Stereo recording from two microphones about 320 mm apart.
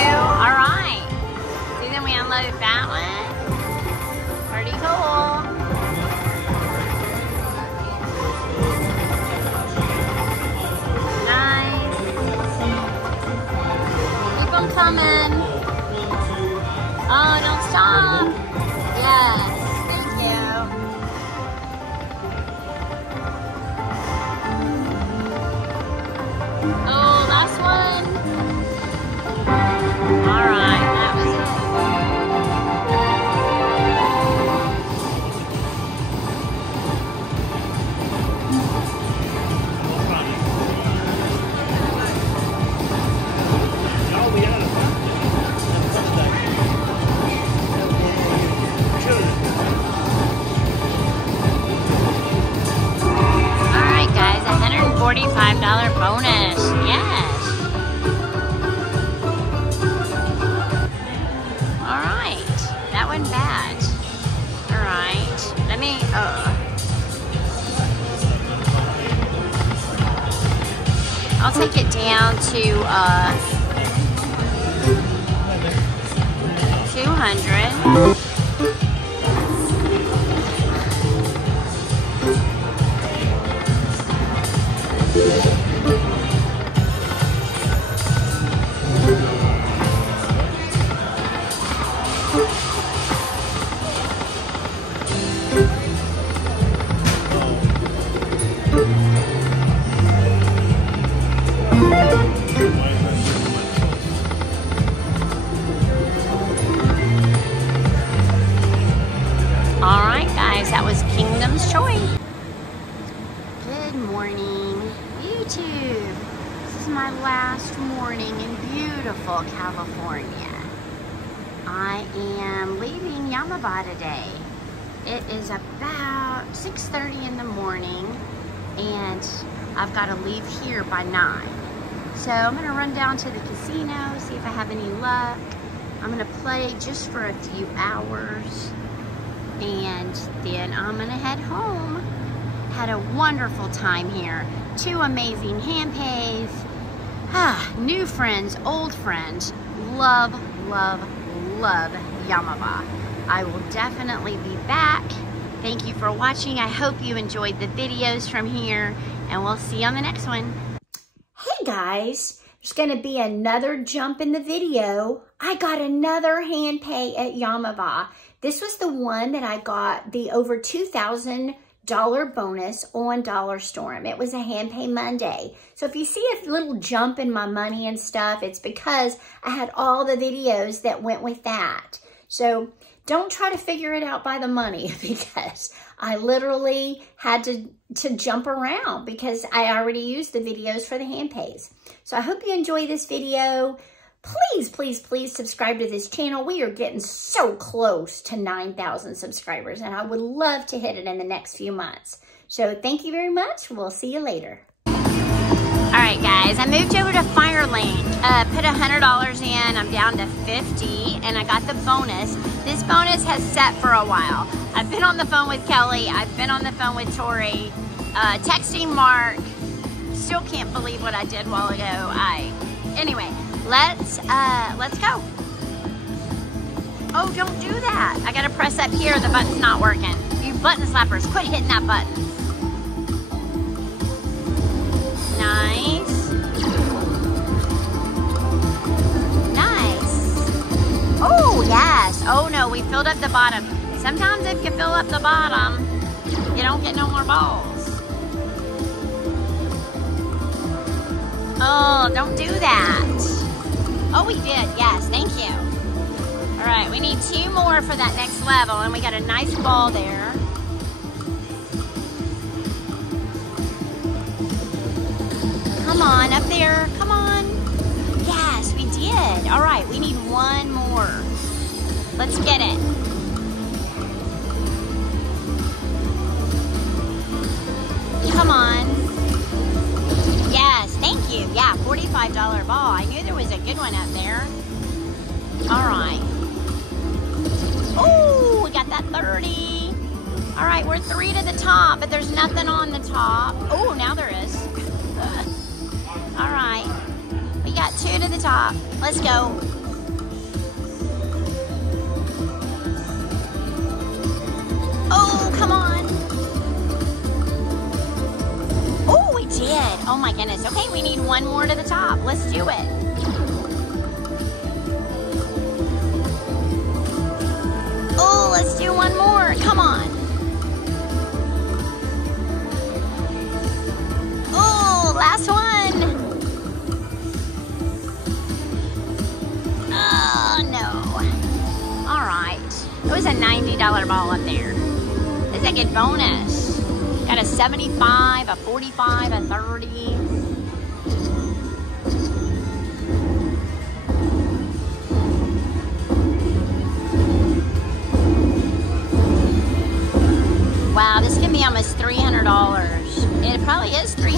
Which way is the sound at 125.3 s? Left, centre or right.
Centre.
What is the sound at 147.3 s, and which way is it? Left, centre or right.
A woman's voice, centre.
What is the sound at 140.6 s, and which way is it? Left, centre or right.
A child's voice, centre.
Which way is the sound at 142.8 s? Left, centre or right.
Centre.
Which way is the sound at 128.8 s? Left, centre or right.
Centre.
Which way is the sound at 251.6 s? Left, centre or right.
Centre.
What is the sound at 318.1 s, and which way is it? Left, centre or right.
Speech, centre.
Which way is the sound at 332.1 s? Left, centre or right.
Centre.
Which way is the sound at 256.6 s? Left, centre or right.
Centre.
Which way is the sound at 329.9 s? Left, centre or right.
Left.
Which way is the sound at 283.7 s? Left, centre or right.
Centre.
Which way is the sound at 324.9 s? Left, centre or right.
Centre.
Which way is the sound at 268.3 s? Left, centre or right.
Centre.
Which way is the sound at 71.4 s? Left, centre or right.
Centre.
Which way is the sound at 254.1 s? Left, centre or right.
Centre.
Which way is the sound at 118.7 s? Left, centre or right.
Centre.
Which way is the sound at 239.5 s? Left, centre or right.
Centre.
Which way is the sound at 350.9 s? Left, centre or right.
Centre.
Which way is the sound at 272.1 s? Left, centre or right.
Centre.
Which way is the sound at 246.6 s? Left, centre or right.
Centre.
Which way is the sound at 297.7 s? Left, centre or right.
Centre.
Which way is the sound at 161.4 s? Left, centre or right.
Centre.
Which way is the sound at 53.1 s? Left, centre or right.
Centre.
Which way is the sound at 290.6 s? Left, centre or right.
Centre.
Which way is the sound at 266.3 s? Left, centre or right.
Left.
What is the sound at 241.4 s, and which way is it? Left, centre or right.
Music, centre.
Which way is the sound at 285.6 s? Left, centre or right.
Centre.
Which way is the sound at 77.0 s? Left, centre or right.
Centre.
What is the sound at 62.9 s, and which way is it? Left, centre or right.
Music, centre.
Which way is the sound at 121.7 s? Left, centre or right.
Centre.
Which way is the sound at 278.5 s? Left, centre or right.
Left.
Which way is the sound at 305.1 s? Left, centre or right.
Centre.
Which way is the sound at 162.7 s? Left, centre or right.
Centre.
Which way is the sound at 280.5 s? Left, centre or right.
Centre.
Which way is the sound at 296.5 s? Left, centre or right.
Centre.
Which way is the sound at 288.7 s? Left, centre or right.
Centre.